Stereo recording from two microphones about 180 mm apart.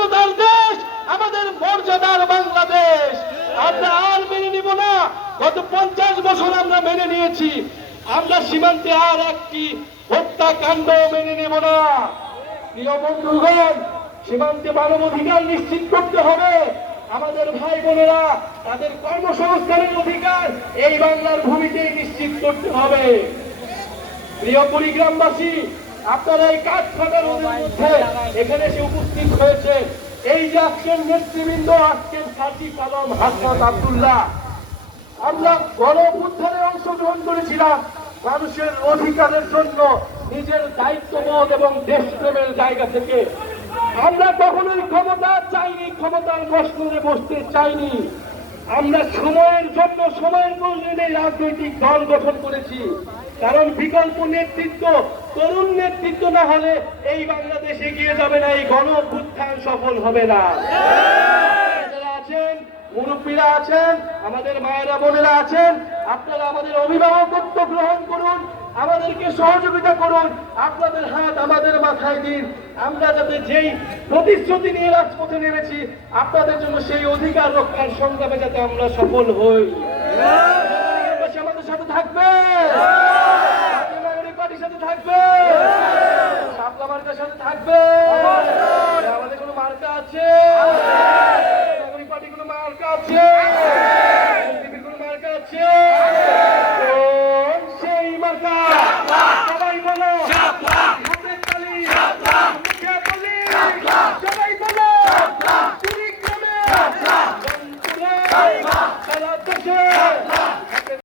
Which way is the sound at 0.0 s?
35° right (ahead or behind).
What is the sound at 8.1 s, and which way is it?
A man's voice, 35° right (ahead or behind).